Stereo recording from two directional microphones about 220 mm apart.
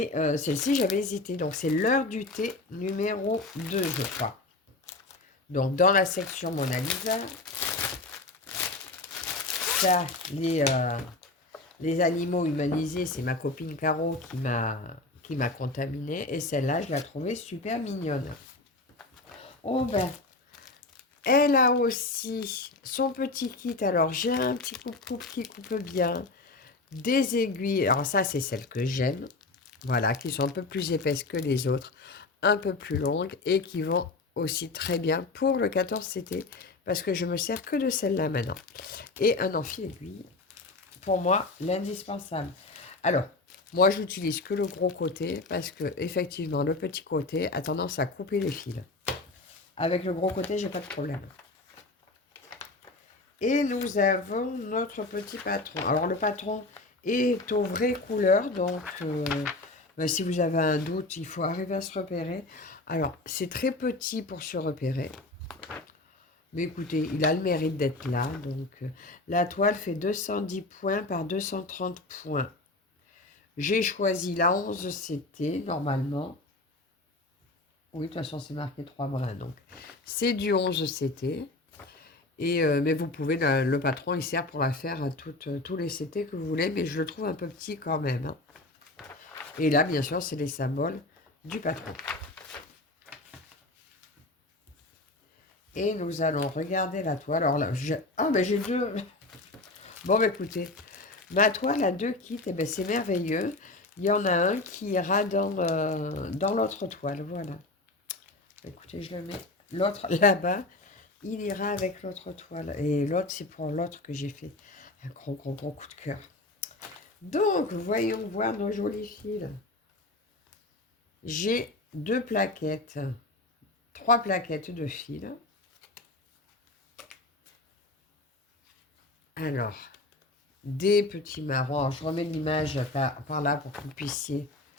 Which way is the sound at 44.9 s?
45° left (ahead or behind).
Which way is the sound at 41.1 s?
35° left (ahead or behind).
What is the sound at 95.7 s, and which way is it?
Speech, 35° left (ahead or behind).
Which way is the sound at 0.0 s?
35° left (ahead or behind).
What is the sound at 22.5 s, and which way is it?
Speech, 40° left (ahead or behind).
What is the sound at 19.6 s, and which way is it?
Speech, 25° left (ahead or behind).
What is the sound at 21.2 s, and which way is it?
Speech, 40° left (ahead or behind).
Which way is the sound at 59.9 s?
35° left (ahead or behind).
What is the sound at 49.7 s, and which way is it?
Speech, 25° left (ahead or behind).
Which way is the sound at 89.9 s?
40° left (ahead or behind).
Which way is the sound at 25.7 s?
40° left (ahead or behind).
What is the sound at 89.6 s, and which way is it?
Speech, 40° left (ahead or behind).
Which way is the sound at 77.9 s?
20° left (ahead or behind).